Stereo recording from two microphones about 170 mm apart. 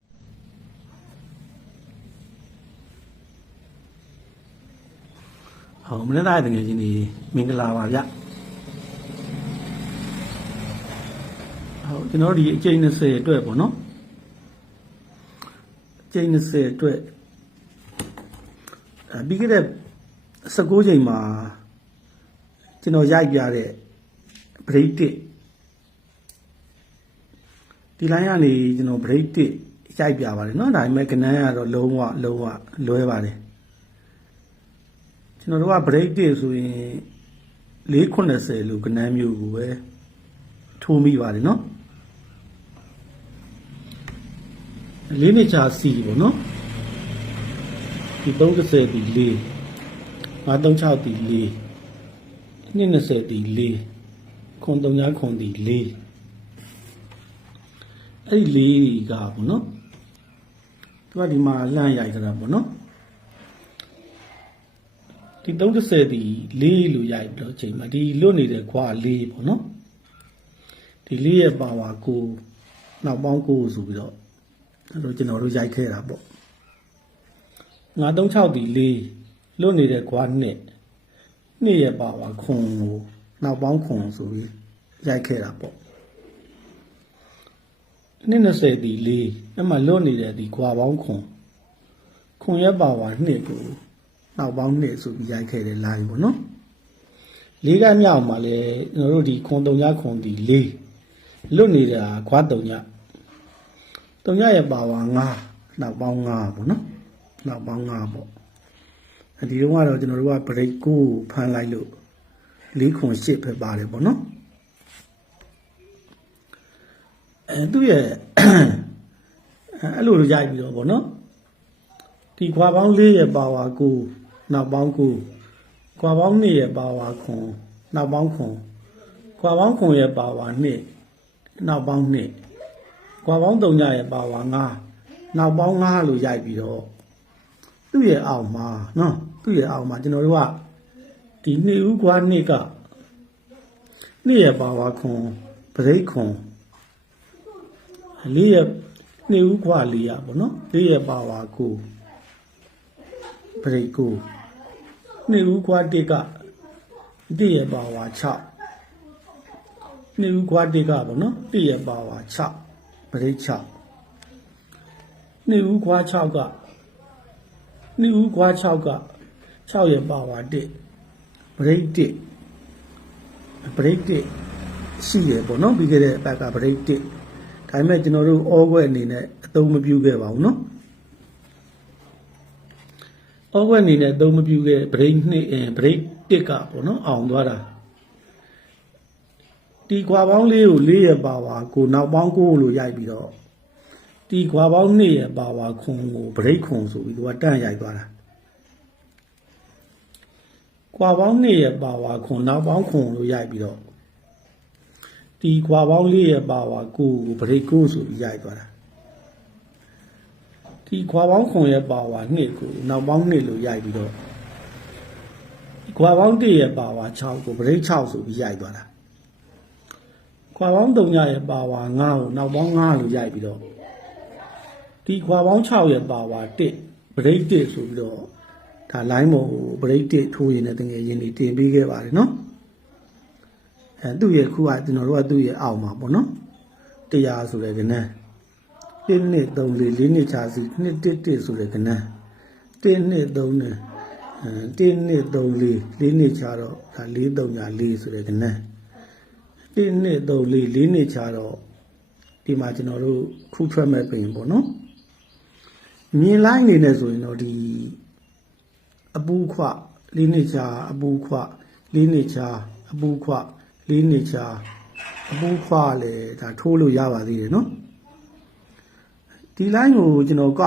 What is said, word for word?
好，我们的大等于你明个喇叭呀。好，ကျွန်တော်ဒီအကျိန်းနှစ်ဆယ်အတွက်ပေါ့နော်အကျိန်းနှစ်ဆယ်အတွက်အဲပြီးခဲ့တဲ့ဆယ့်ကိုးချိန်မှာကျွန်တော်ရိုက်ပြတဲ့ break တစ်ဒီ line ကနေကျွန်တော် break တစ်ရိုက်ပြပါတယ်เนาะဒါပေမဲ့ကနန်းကတော့လုံးဝလုံးဝလွဲပါတယ်ကျွန်တော်တို့က break တစ်ဆိုရင်၄ခုနှစ်ဆယ်လို့ကနန်းမျိုးကိုပဲထိုးမိပါတယ်เนาะလေးနှစ်ချာစီပေါ့เนาะဒီသုံးဆယ်ဒီလေးငါးသုံး၆ဒီလေးနှစ်နှစ်ဆယ်ဒီလေးခွန်သုံးခွန်ဒီလေးအဲ့ဒီလေးကပေါ့เนาะသူကဒီမှာလှမ်းရိုက်ကြတာပေါ့เนาะဒီသုံးဆယ်ဒီလေးလို့ရိုက်ပြီးတော့ချိန်မှာဒီလွတ်နေတဲ့ခွာလေးပေါ့เนาะဒီလေးရဲ့ပါဝါကိုနောက်ပေါင်းကိုဆိုပြီးတော့အဲ့တော့ကျွန်တော်တို့ရိုက်ခဲ့တာပေါ့ငါးသုံး၆ဒီလေးလွတ်နေတဲ့ခွာနှစ်နှစ်ရဲ့ပါဝါခွန်ကိုနောက်ပေါင်းခွန်ဆိုပြီးရိုက်ခဲ့တာပေါ့နှစ်နှစ်ဆယ်ဒီလေးအဲ့မှာလွတ်နေတဲ့ဒီခွာပေါင်းခွန်ခွန်ရဲ့ပါဝါနှစ်ကိုနောက်ပေါင်းနှစ်ဆိုပြီးရိုက်ခဲ့တဲ့ line ပေါ့နော်လေးကမြောက်မှာလဲကျွန်တော်တို့ဒီခွန်သုံးညခွန်ဒီလေးလွတ်နေတာခွာသုံးညသုံးညရဲ့ပါဝါငါးနောက်ပေါင်းငါးပေါ့နော်နောက်ပေါင်းငါးပေါ့ဒီတော့ကတော့ကျွန်တော်တို့က break ကိုဖမ်းလိုက်လို့လေးခွန်ရှစ်ပဲပါတယ်ပေါ့နော်အဲသူ့ရဲ့အဲ့လိုရိုက်ပြီးတော့ပေါ့နော်ဒီခွာပေါင်းလေးရဲ့ပါဝါကိုနောက်ပေါင်းကိုခွာပေါင်းနှစ်ရဲ့ပါဝါခွန်နောက်ပေါင်းခွန်ခွာပေါင်းခွန်ရဲ့ပါဝါနှစ်နောက်ပေါင်းနှစ်ခွာပေါင်းသုံးညရဲ့ပါဝါငါးနောက်ပေါင်းငါးလို့ရိုက်ပြီးတော့သူ့ရဲ့အောက်မှာနော်သူ့ရဲ့အောက်မှာကျွန်တော်တို့ကဒီနှစ်ဦးခွာနှစ်ကနှစ်ရဲ့ပါဝါခွန်ပရိတ်ခွန်လေးရဲ့နှစ်ဦးခွာလေးရပေါ့နော်လေးရဲ့ပါဝါကိုပရိတ်ကိုနှစ်ဦးခွာတစ်ကတစ်ရဲ့ပါဝါ၆နှစ်ဦးခွာတစ်ကပေါ့နော်တစ်ရဲ့ပါဝါ၆ပရိတ်၆နှစ်ဦးခွာ၆ကနှစ်ဦးခွာ၆က၆ရဲ့ပါဝါတစ်ပရိတ်တစ်ပရိတ်တစ်ရှိရပေါ့နော်ပြီးခဲ့တဲ့ဘက်ကပရိတ်တစ်ဒါပေမဲ့ကျွန်တော်တို့အောခွဲအနေနဲ့အသုံးမပြုခဲ့ပါဘူးနော်အောခွဲအနေနဲ့အသုံးမပြုခဲ့ break နှစ်အဲ break တစ်ကပေါ့နော်အောင်သွားတာဒီခွာပေါင်းလေးကိုလေးရဲ့ပါဝါကိုနောက်ပေါင်းကိုလို့ရိုက်ပြီးတော့ဒီခွာပေါင်းနှစ်ရဲ့ပါဝါခွန်ကို break ခွန်ဆိုပြီးသူကတန့်ရိုက်သွားတာခွာပေါင်းနှစ်ရဲ့ပါဝါခွန်နောက်ပေါင်းခွန်လို့ရိုက်ပြီးတော့ဒီခွာပေါင်းလေးရဲ့ပါဝါကိုကို break ကိုဆိုပြီးရိုက်သွားတာဒီခွာပေါင်းခွန်ရဲ့ပါဝါနှစ်ကိုနောက်ပေါင်းနှစ်လို့ရိုက်ပြီးတော့ခွာပေါင်းတစ်ရဲ့ပါဝါ၆ကို break ၆ဆိုပြီးရိုက်သွားတာခွာပေါင်းသုံးညရဲ့ပါဝါငါးကိုနောက်ပေါင်းငါးလို့ရိုက်ပြီးတော့ဒီခွာပေါင်း၆ရဲ့ပါဝါတစ် break တစ်ဆိုပြီးတော့ဒါ line ပေါ်ကို break တစ်ထိုးရင်းနဲ့တကယ်ရင်းနေတင်ပေးခဲ့ပါတယ်နော်အဲသူ့ရဲ့ခုကကျွန်တော်တို့ကသူ့ရဲ့အောက်မှာပေါ့နော်တရားဆိုတဲ့ကနန်းတစ်နှစ်သုံးလေးလေးနှစ်ချာစီနှစ်တစ်တစ်ဆိုတဲ့ကနန်းတစ်နှစ်သုံးနဲ့အဲတစ်နှစ်သုံးလေးလေးနှစ်ချာတော့ဒါလေးသုံးညာလေးဆိုတဲ့ကနန်းတစ်နှစ်သုံးလေးလေးနှစ်ချာတော့ဒီမှာကျွန်တော်တို့ခုထွက်မဲ့ပြင်ပေါ့နော်မြင်လိုက်နေနေဆိုရင်တော့ဒီအပူခွလေးနှစ်ချာအပူခွလေးနှစ်ချာအပူခွလေးနှစ်ချာအပူခွလေဒါထိုးလို့ရပါသေးတယ်နော်ဒီ line ကိုကျွန်တော်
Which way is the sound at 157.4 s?
35° right (ahead or behind).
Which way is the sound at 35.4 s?
10° right (ahead or behind).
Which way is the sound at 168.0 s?
30° right (ahead or behind).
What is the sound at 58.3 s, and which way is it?
A man's voice, 30° right (ahead or behind).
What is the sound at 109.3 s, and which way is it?
A man's voice, 20° right (ahead or behind).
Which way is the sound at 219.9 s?
35° right (ahead or behind).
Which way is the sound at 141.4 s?
35° right (ahead or behind).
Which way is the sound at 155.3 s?
30° right (ahead or behind).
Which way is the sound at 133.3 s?
30° right (ahead or behind).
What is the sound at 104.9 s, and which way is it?
A man's voice, 25° right (ahead or behind).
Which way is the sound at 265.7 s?
25° right (ahead or behind).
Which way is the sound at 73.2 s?
25° right (ahead or behind).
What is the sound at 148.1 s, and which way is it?
Speech, 40° right (ahead or behind).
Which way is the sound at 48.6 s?
30° right (ahead or behind).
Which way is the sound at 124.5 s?
25° right (ahead or behind).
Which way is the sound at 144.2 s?
30° right (ahead or behind).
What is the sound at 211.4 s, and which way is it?
Speech, 30° right (ahead or behind).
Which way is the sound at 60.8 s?
25° right (ahead or behind).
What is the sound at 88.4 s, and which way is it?
A man's voice, 30° right (ahead or behind).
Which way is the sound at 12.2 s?
Centre (ahead or behind).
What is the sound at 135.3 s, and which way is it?
Speech, 25° right (ahead or behind).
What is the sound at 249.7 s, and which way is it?
Speech, 20° right (ahead or behind).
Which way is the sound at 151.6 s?
20° right (ahead or behind).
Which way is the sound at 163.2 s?
75° right (ahead or behind).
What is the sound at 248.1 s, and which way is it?
Speech, 20° right (ahead or behind).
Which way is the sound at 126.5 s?
35° right (ahead or behind).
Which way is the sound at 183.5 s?
30° right (ahead or behind).